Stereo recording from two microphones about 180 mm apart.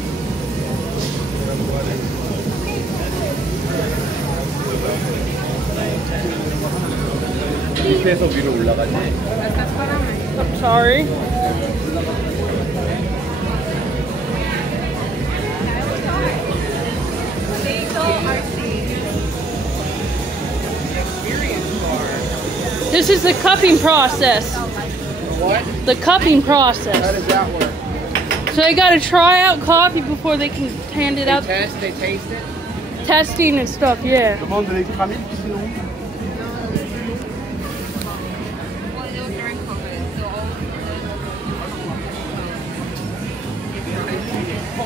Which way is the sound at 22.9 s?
Centre (ahead or behind).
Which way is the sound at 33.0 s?
20° right (ahead or behind).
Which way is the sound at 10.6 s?
20° right (ahead or behind).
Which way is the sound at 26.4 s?
20° right (ahead or behind).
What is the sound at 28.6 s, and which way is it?
Speech, centre (ahead or behind).